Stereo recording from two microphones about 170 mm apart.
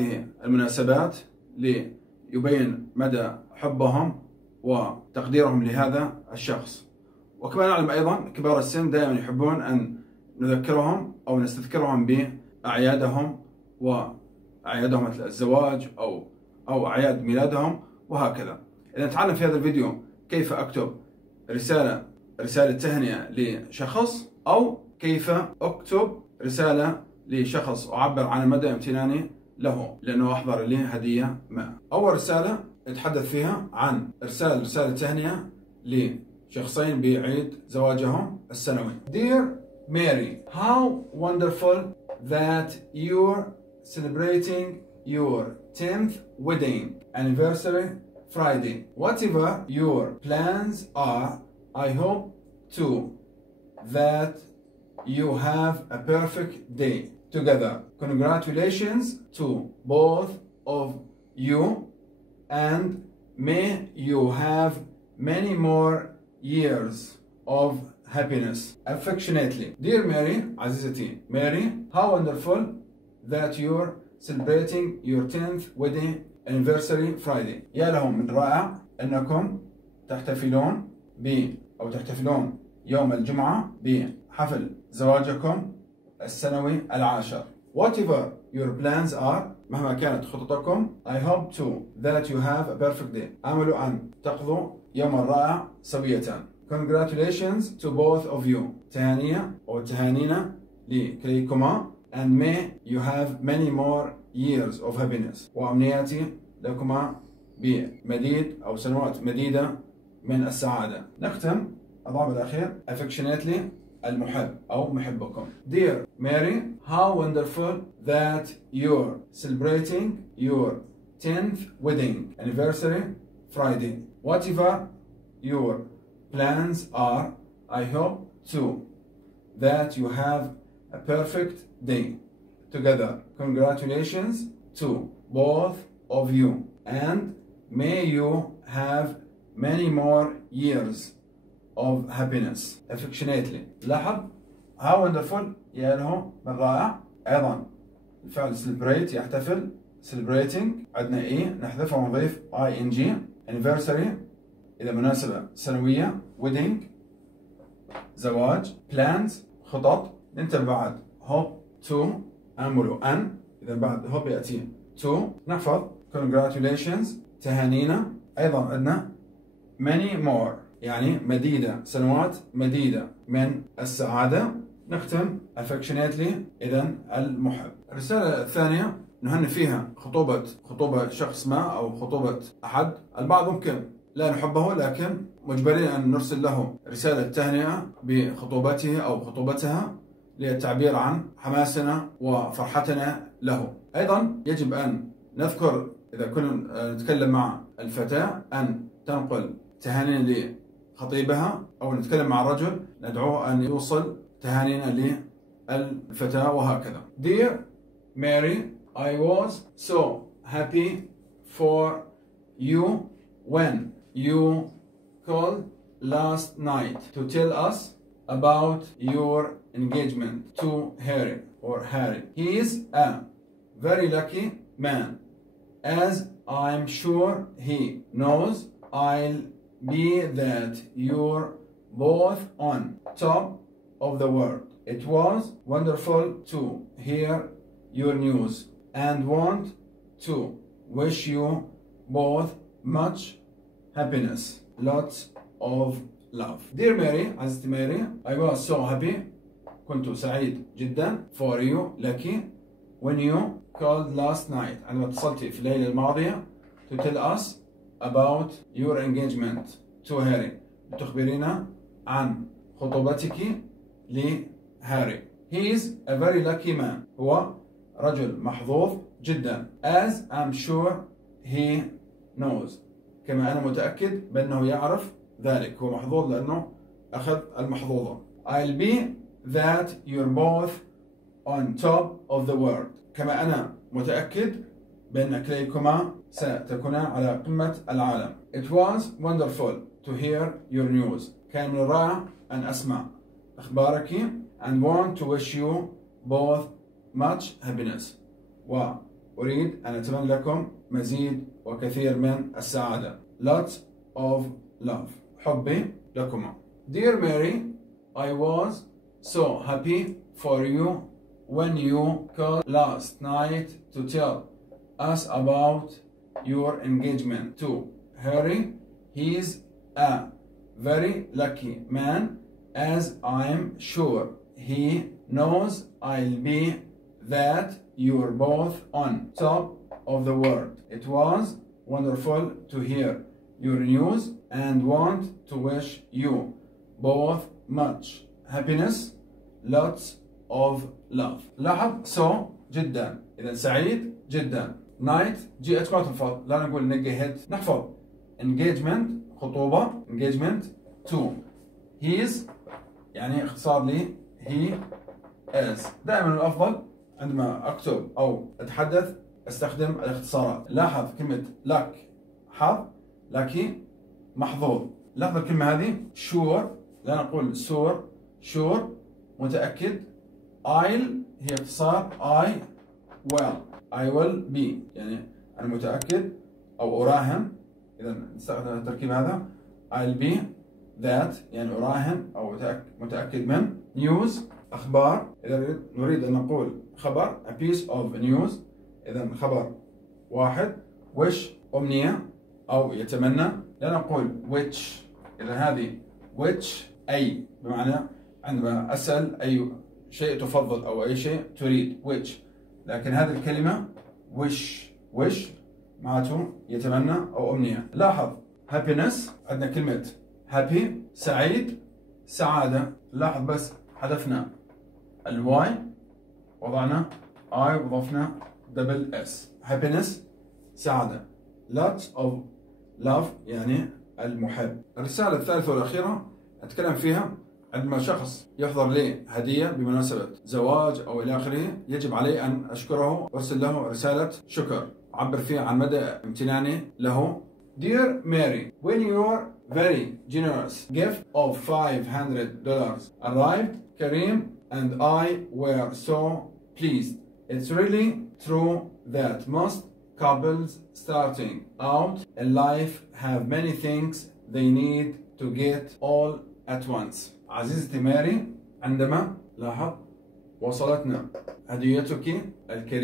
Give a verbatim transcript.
المناسبات ليبين مدى حبهم وتقديرهم لهذا الشخص. وكما نعلم أيضا كبار السن دائما يحبون أن نذكرهم أو نستذكرهم بأعيادهم وأعيادهم مثل الزواج أو أو أعياد ميلادهم وهكذا. إذا نتعلم في هذا الفيديو كيف أكتب رسالة رسالة تهنئة لشخص، أو كيف أكتب رسالة لشخص أعبر عن مدى امتناني له لأنه أحضر لي هدية ما. أول رسالة نتحدث فيها عن إرسال رسالة تهنئة لشخصين بعيد زواجهم السنوي. Dear Mary, how wonderful that you're celebrating your tenth wedding anniversary Friday. Whatever your plans are, I hope too that you have a perfect day together. Congratulations to both of you, and may you have many more years of happiness. Affectionately. Dear Mary, عزيزتي Mary, how wonderful that you're celebrating your tenth wedding anniversary Friday. يا لهم من رائع أنكم تحتفلون ب أو تحتفلون يوم الجمعة بحفل زواجكم السنوي العاشر. Whatever your plans are, مهما كانت خططكم, I hope too that you have a perfect day. آمل أن تقضوا يوما رائع سوية. Congratulations to both of you. تهانية أو تهانينا لكليكما. And may you have many more years of happiness. وأمنياتي لكما بمديد أو سنوات مديدة من السعادة. نختم الضابط الأخير affectionately المحب أو محبكم. Dear Mary, how wonderful that you're celebrating your tenth wedding anniversary Friday. Whatever your plans are, I hope too that you have a perfect day together. Congratulations to both of you, and may you have many more years of happiness. Affectionately. لاحظ how wonderful يا له من رائع. أيضا الفعل celebrate يحتفل celebrating عندنا إيه نحذفه ونضيف ing. anniversary إذا مناسبة سنوية. wedding زواج. plans خطط. ننتبه بعد hope to آمل أن إذا بعد hope يأتي to. نحفظ congratulations تهانينا. أيضا عندنا many more يعني مديدة سنوات مديدة من السعادة. نختم affectionately إذا المحب. الرسالة الثانية نهنئ فيها خطوبة خطوبة شخص ما أو خطوبة أحد. البعض ممكن لا نحبه لكن مجبرين أن نرسل له رسالة تهنئة بخطوبته أو خطوبتها للتعبير عن حماسنا وفرحتنا له. أيضا يجب أن نذكر إذا كنا نتكلم مع الفتاة أن تنقل تهانينا لخطيبها، أو نتكلم مع الرجل ندعوه أن يوصل تهانينا للفتاة وهكذا. Dear Mary, I was so happy for you when you called last night to tell us about your engagement to Harry or Harry. He is a very lucky man, as I'm sure he knows. I'll be that you're both on top of the world. It was wonderful to hear your news and want to wish you both much happiness. Lots of love. Dear Mary, عزيزتي Mary, I was so happy. كنت سعيد جدا for you, لك, when you called last night. عندما اتصلتي في الليلة الماضية to tell us about your engagement to Harry. بتخبرينا عن خطوبتك لهاري. He is a very lucky man. هو رجل محظوظ جدا. As I'm sure he knows. كما أنا متأكد بأنه يعرف ذلك. هو محظوظ لأنه أخذ المحظوظة. I'll be that you're both on top of the world. كما أنا متأكد بأن كليكما ستكونا على قمة العالم. It was wonderful to hear your news. كان من الرائع أن أسمع أخبارك and want to wish you both much happiness. وأريد أن أتمنى لكم مزيد وكثير من السعادة. Lots of love. حبي لكما. Dear Mary, I was so happy for you when you called last night to tell us about your engagement to Harry. He's a very lucky man, as I'm sure he knows. I'll be that you're both on top of the world. It was wonderful to hear your news and want to wish you both much happiness. Lots of love. لاحظ so جدا. إذا سعيد جدا. night جيت ما تنفض. لا نقول نجهد. نحفظ engagement خطوبة. engagement to. He's يعني اختصار لي he is. دائما الأفضل عندما أكتب أو أتحدث أستخدم الاختصارات. لاحظ كلمة luck حظ. lucky محظوظ. لاحظ الكلمة هذه sure. لا نقول sure. sure متأكد. I'll هي اختصار I will. I will be يعني أنا متأكد أو أراهن. إذا نستخدم التركيب هذا. I'll be that يعني أراهن أو متأكد من. news أخبار. إذا نريد أن نقول خبر a piece of news. إذا خبر واحد. wish أمنية أو يتمنى. لا نقول which. إذا هذه which أي بمعنى عندما أسأل أي شيء تفضل أو أي شيء تريد which. لكن هذه الكلمة wish wish معناته يتمنى أو أمنية. لاحظ happiness عندنا كلمة happy سعيد سعادة. لاحظ بس حذفنا الواي وضعنا I وضفنا double s. happiness سعادة. lots of love يعني المحب. الرسالة الثالثة والأخيرة أتكلم فيها عندما شخص يحضر لي هدية بمناسبة زواج أو إلى آخره يجب علي أن أشكره وأرسل له رسالة شكر أعبر فيها عن مدى امتناني له. Dear Mary, when your very generous gift of five hundred dollars arrived, Karim and I were so pleased. It's really true that most couples starting out in life have many things they need to get all at once. عزيزتي ماري، عندما لاحظ وصلتنا هديتك الكريمة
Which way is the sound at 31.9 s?
30° left (ahead or behind).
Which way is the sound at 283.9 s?
40° left (ahead or behind).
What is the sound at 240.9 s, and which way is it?
Speech, 35° left (ahead or behind).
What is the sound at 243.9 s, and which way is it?
A man's voice, 30° left (ahead or behind).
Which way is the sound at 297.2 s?
30° left (ahead or behind).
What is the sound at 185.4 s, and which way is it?
Speech, 25° left (ahead or behind).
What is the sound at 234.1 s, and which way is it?
Speech, 35° left (ahead or behind).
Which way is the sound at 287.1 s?
40° left (ahead or behind).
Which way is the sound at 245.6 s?
35° left (ahead or behind).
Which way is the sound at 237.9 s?
30° left (ahead or behind).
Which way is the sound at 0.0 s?
5° left (ahead or behind).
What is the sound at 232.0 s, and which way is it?
Speech, 30° left (ahead or behind).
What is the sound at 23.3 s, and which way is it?
Speech, 5° left (ahead or behind).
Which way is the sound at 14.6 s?
5° left (ahead or behind).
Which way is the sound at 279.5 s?
35° left (ahead or behind).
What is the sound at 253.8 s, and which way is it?
Speech, 40° left (ahead or behind).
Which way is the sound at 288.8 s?
35° left (ahead or behind).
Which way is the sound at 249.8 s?
35° left (ahead or behind).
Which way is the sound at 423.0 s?
35° left (ahead or behind).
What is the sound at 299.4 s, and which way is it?
Speech, 35° left (ahead or behind).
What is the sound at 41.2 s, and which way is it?
Speech, 35° left (ahead or behind).